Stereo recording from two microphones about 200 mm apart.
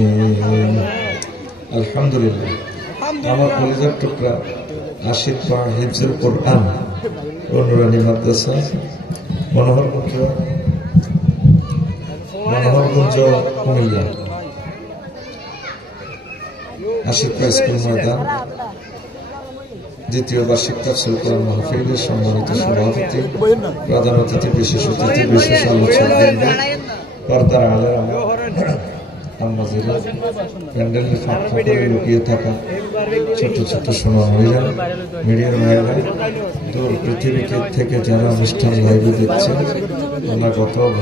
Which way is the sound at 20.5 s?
50° left (ahead or behind).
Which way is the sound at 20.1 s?
50° left (ahead or behind).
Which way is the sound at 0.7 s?
35° left (ahead or behind).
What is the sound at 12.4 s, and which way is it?
A man's voice, 50° left (ahead or behind).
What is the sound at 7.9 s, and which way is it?
A man's voice, 50° left (ahead or behind).